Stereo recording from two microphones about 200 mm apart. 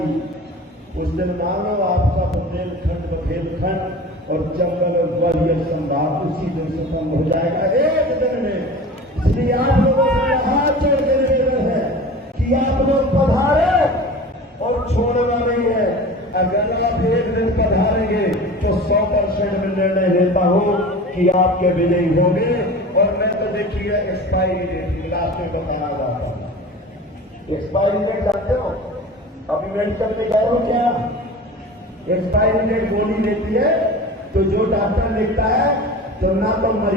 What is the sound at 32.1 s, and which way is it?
Speech, 50° right (ahead or behind).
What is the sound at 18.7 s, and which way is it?
A man's voice, 50° left (ahead or behind).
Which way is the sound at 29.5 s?
5° right (ahead or behind).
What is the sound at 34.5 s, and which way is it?
Speech, 50° right (ahead or behind).